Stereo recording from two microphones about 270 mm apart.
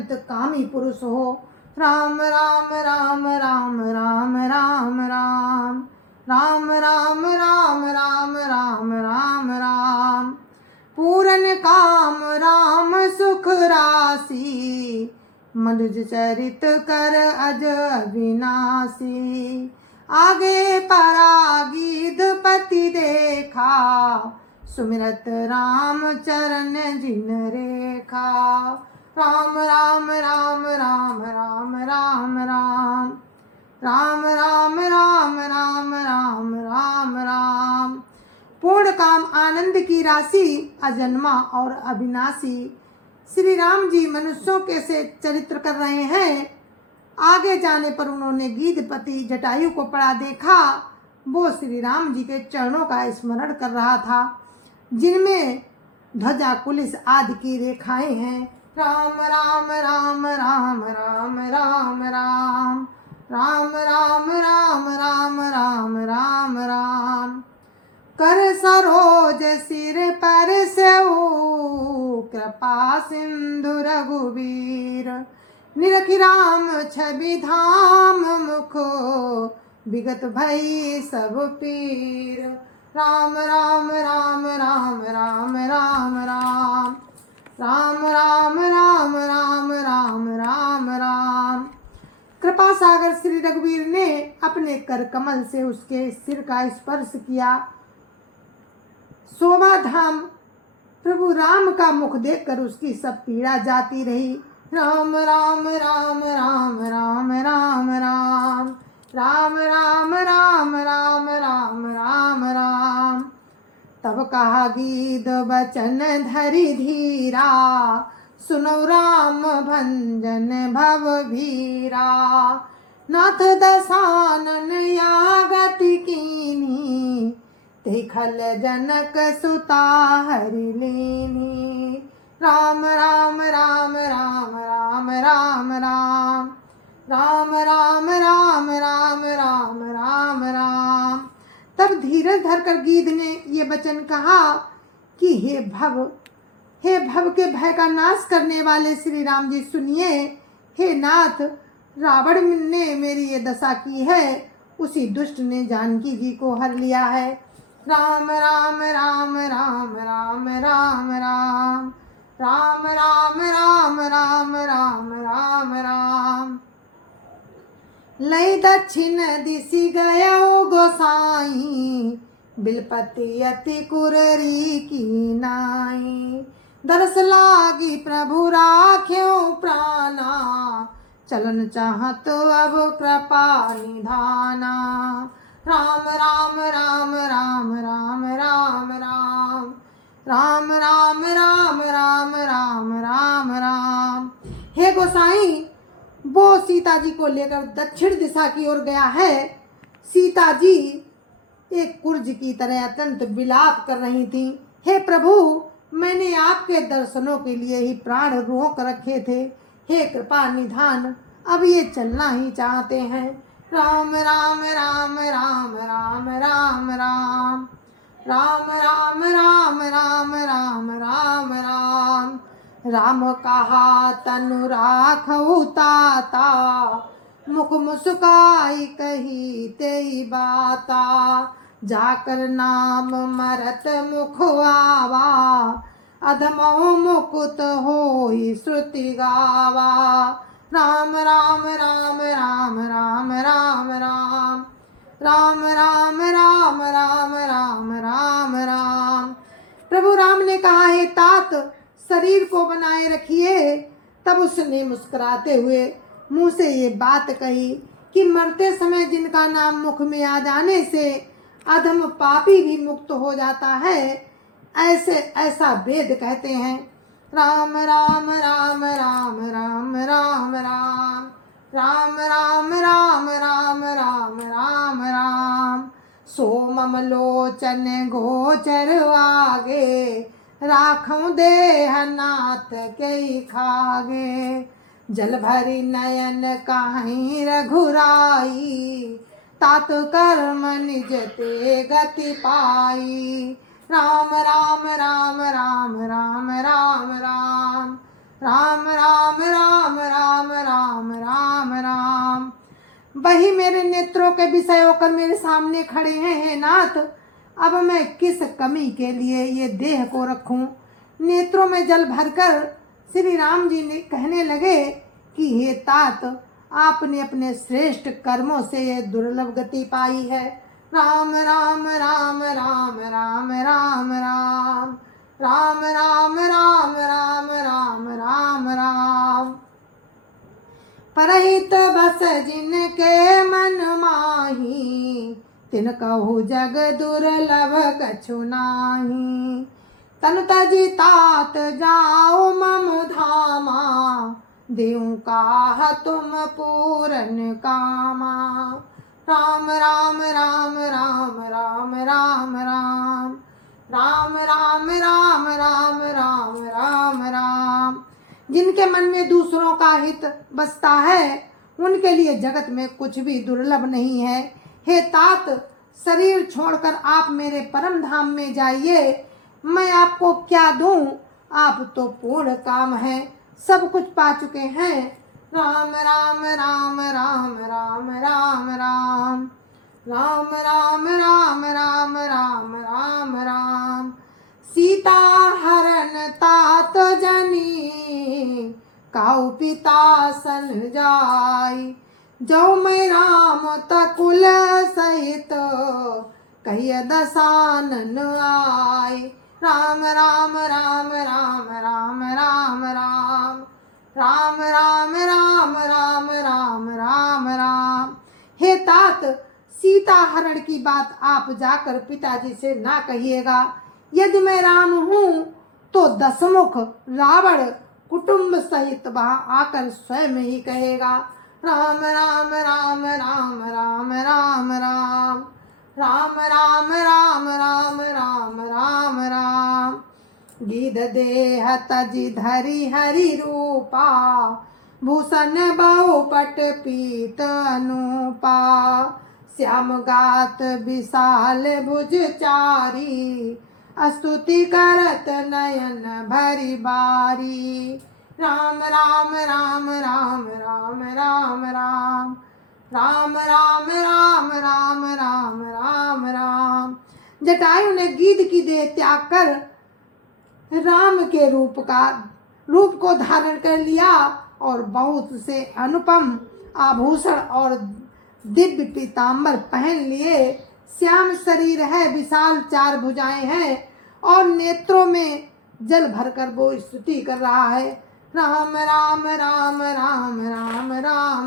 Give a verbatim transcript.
कामी पुरुष हो। राम राम राम राम राम राम राम राम राम राम राम राम राम राम। पूरन काम राम सुख राशि, मनुज चरित कर अज अविनाशी। आगे परागीधपति देखा, सुमिरत राम चरण जिन रेखा। राम राम राम राम राम राम राम राम राम राम राम राम राम राम। पूर्ण काम आनंद की राशि, अजन्मा और अविनाशी। श्री राम जी मनुष्यों के से चरित्र कर रहे हैं। आगे जाने पर उन्होंने गीधपति जटायु को पड़ा देखा। वो श्री राम जी के चरणों का स्मरण कर रहा था, जिनमें ध्वजा कुलिस आदि की रेखाएं हैं। राम राम राम राम राम राम राम राम राम राम राम राम राम राम। कर सरोज सिर पर सेऊ, कृपा सिंधु रघुवीर। निरखि राम छवि धाम मुख, विगत भई सब पीर। राम राम राम राम राम राम राम राम राम राम राम राम राम राम। कृपा सागर श्री रघुवीर ने अपने कर कमल से उसके सिर का स्पर्श किया। शोभा धाम प्रभु राम का मुख देखकर उसकी सब पीड़ा जाती रही। राम राम राम राम राम राम राम राम राम राम राम राम राम राम। तब कहा गीध बचन धरि धीरा, सुनो राम भंजन भव भीरा। नाथ दसानन यागत कीनी, देखल जनक सुता हरि लीनी। राम राम राम राम राम राम राम राम राम राम राम राम राम राम। तब धीरज धरकर गीध ने ये वचन कहा कि हे भव हे भव के भय का नाश करने वाले श्री राम जी सुनिए। हे नाथ, रावण ने मेरी ये दशा की है, उसी दुष्ट ने जानकी जी को हर लिया है। राम राम राम राम राम राम राम राम राम राम राम राम राम राम। लय दक्षिण दिशि गयो गोसाई, बिलपति अति कुररी की नाई। दरस लागी प्रभु राख्यो प्राणा, चलन चाहत अब कृपा निधाना। राम राम राम राम राम राम राम राम राम राम राम राम राम राम। हे गोसाई, वो सीता जी को लेकर दक्षिण दिशा की ओर गया है। सीता जी एक कुर्ज की तरह अत्यंत विलाप कर रही थी। हे प्रभु, मैंने आपके दर्शनों के लिए ही प्राण रोक रखे थे। हे कृपा निधान, अब ये चलना ही चाहते हैं। राम राम राम राम राम राम राम राम राम राम राम राम राम राम। राम कहा तनु राखऊ ताता, मुख मुस्काई कही तेई बाता। जाकर नाम मरत मुख आवा, अधमो मुकुत होई श्रुति गावा। राम राम राम राम राम राम राम राम राम राम राम राम राम राम। प्रभु राम ने कहा, हे तात, शरीर को बनाए रखिए। तब उसने मुस्कुराते हुए मुंह से ये बात कही कि मरते समय जिनका नाम मुख में आ जाने से अधम पापी भी मुक्त हो जाता है, ऐसे ऐसा वेद कहते हैं। राम राम राम राम राम राम राम राम राम राम राम राम राम राम। सोमम लोचन गोचर आगे, राखूं देह नाथ के खागे। जल भरी नयन काहीं रघुराई, तात कर्म निज ते गति पाई। राम राम राम राम राम राम राम राम राम राम राम राम राम राम। वही मेरे नेत्रों के विषय होकर मेरे सामने खड़े हैं, हे नाथ। अब मैं किस कमी के लिए ये देह को रखूं? नेत्रों में जल भरकर श्री राम जी ने कहने लगे कि हे तात, आपने अपने श्रेष्ठ कर्मों से ये दुर्लभ गति पाई है। राम राम राम राम राम राम राम राम राम राम राम राम राम राम। परहित बस जिनके मन माही, तिन कहु जग दुर्लभ कछु नाही। तन तजी तात जाओ मम धामा, देऊं काह तुम पूरन कामा। राम राम राम राम राम राम राम राम राम राम राम राम राम राम। जिनके मन में दूसरों का हित बसता है, उनके लिए जगत में कुछ भी दुर्लभ नहीं है। हे तात, शरीर छोड़कर आप मेरे परम धाम में जाइए। मैं आपको क्या दूं? आप तो पूर्ण काम है, सब कुछ पा चुके हैं। राम राम राम राम राम राम राम राम राम राम राम राम राम राम। सीता हरण तात जनी, काऊ पिता सन जाई। जो मैं राम तकुल सहित, कहिय दसानन आई। राम राम राम राम राम राम राम राम राम राम राम राम राम राम। हे तात, सीता हरण की बात आप जाकर पिताजी से ना कहिएगा। यदि मैं राम हूँ तो दसमुख रावण कुटुंब सहित वहाँ आकर स्वयं ही कहेगा। राम राम राम राम राम राम राम राम राम राम राम राम राम राम। गिद देह तजि धरि हरि रूपा, भूषण बहुपट पीत अनुपा। श्याम गात विशाल भुज चारी, स्तुति करत नयन भरि बारी। राम राम राम राम राम राम राम राम राम राम राम राम राम राम। जटायु ने गीध की देह त्याग कर राम के रूप का रूप को धारण कर लिया और बहुत से अनुपम आभूषण और दिव्य पीतांबर पहन लिए। श्याम शरीर है, विशाल चार भुजाएं हैं और नेत्रों में जल भरकर वो स्तुति कर रहा है। राम राम राम राम राम राम।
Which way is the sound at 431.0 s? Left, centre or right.
Centre.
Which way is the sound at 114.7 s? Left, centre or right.
Centre.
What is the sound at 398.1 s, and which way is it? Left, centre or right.
Female singing, centre.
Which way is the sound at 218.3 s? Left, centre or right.
Left.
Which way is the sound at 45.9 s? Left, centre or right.
Centre.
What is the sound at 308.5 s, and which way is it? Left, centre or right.
A woman's voice, centre.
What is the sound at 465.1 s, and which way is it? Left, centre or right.
Child singing, centre.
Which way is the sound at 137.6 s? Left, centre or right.
Centre.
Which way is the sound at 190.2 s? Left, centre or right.
Centre.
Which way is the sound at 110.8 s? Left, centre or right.
Centre.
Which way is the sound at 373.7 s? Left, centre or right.
Centre.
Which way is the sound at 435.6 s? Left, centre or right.
Left.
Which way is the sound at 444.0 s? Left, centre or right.
Centre.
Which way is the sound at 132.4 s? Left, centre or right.
Centre.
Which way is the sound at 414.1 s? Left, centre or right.
Centre.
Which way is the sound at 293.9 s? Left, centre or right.
Left.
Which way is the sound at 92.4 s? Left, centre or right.
Centre.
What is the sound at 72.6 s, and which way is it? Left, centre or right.
Female singing, centre.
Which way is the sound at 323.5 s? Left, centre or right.
Centre.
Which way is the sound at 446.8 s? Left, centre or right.
Centre.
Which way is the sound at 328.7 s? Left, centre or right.
Centre.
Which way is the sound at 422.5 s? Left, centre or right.
Centre.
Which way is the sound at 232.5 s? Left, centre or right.
Centre.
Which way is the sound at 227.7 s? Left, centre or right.
Centre.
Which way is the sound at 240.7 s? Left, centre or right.
Centre.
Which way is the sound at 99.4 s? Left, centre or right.
Centre.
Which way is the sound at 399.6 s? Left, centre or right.
Centre.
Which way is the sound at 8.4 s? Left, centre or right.
Centre.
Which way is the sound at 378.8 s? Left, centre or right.
Centre.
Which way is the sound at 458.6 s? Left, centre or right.
Centre.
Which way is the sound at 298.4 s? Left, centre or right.
Centre.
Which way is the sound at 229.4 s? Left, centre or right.
Centre.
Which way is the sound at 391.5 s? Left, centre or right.
Centre.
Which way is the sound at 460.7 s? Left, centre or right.
Centre.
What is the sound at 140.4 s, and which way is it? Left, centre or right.
Female singing, centre.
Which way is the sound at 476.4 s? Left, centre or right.
Centre.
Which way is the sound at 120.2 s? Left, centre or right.
Centre.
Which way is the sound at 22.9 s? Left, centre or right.
Centre.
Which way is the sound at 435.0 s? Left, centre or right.
Centre.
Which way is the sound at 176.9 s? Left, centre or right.
Centre.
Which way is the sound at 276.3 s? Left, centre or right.
Centre.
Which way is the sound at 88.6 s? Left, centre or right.
Centre.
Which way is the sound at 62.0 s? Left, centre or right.
Centre.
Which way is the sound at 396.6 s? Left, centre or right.
Centre.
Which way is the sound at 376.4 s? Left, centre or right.
Centre.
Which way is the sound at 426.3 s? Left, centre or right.
Centre.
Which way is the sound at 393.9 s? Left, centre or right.
Centre.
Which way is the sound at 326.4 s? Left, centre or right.
Centre.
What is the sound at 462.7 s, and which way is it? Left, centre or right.
Child singing, centre.